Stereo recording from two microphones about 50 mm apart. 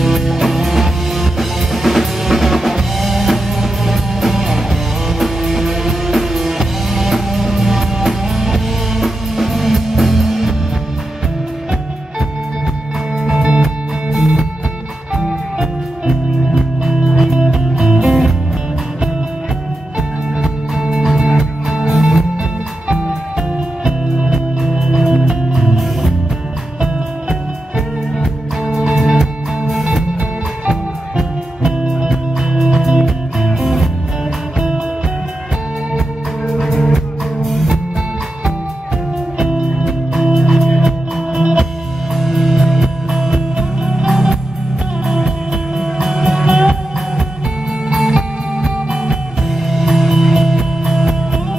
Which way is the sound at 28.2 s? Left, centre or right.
Centre.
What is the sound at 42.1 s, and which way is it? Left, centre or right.
Music, centre.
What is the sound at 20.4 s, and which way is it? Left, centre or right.
Music, centre.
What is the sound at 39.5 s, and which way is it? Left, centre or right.
Music, centre.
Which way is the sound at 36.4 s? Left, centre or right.
Centre.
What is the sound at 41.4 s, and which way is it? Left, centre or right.
Music, centre.